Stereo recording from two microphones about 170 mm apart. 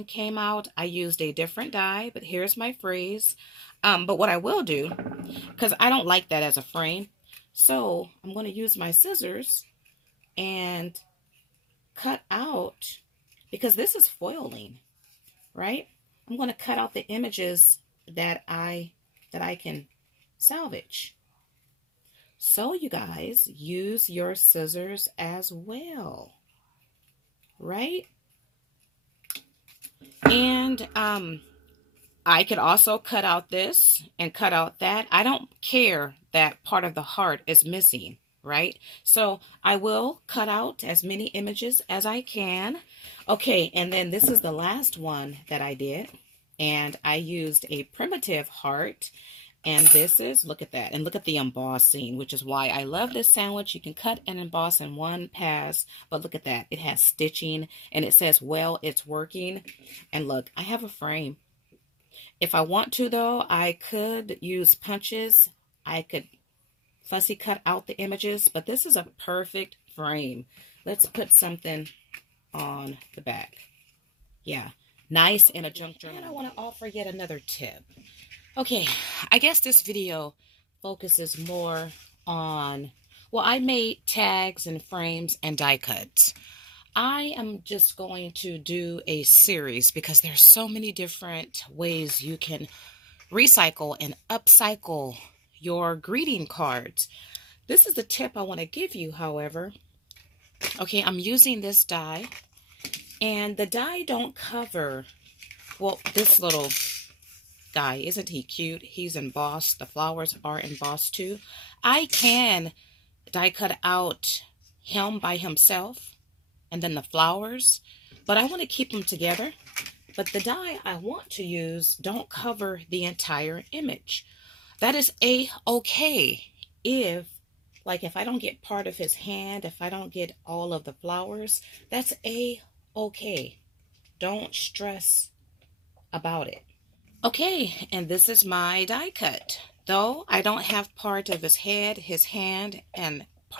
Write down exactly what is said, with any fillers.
came out, I used a different die, but here's my phrase. Um, but what I will do, because I don't like that as a frame, so I'm going to use my scissors and cut out, because this is foiling, right? I'm going to cut out the images that I that I can salvage. So you guys, use your scissors as well, right? And um, I could also cut out this and cut out that. I don't care that part of the heart is missing, right? So I will cut out as many images as I can. Okay, and then this is the last one that I did. And I used a primitive heart. And this is, look at that. And look at the embossing, which is why I love this sandwich. You can cut and emboss in one pass. But look at that. It has stitching. And it says, well, it's working. And look, I have a frame. If I want to, though, I could use punches. I could fussy cut out the images. But this is a perfect frame. Let's put something on the back. Yeah. Nice in a junk journal. And I want to offer yet another tip. Okay, I guess this video focuses more on, well, I made tags and frames and die cuts. I am just going to do a series because there's so many different ways you can recycle and upcycle your greeting cards. This is the tip I want to give you, however. Okay, I'm using this die. And the die don't cover, well, this little die, isn't he cute? He's embossed. The flowers are embossed too. I can die cut out him by himself and then the flowers, but I want to keep them together. But the die I want to use don't cover the entire image. That is a-okay if, like if I don't get part of his hand, if I don't get all of the flowers, that's a okay, don't stress about it. Okay, and this is my die cut. Though I don't have part of his head, his hand, and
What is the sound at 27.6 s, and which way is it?
A woman's voice, 45° left (ahead or behind).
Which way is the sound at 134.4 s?
25° left (ahead or behind).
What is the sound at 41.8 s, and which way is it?
Speech, 25° left (ahead or behind).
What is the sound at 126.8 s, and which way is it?
Speech, 30° left (ahead or behind).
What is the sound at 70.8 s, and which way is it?
Speech, 55° left (ahead or behind).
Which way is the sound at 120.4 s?
35° left (ahead or behind).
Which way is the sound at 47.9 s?
45° left (ahead or behind).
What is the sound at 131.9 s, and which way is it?
A woman's voice, 45° left (ahead or behind).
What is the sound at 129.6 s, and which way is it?
Speech, 25° left (ahead or behind).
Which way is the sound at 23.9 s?
50° left (ahead or behind).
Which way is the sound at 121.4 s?
20° left (ahead or behind).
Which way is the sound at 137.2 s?
30° left (ahead or behind).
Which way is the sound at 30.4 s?
35° left (ahead or behind).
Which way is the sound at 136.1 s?
20° left (ahead or behind).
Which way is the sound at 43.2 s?
40° left (ahead or behind).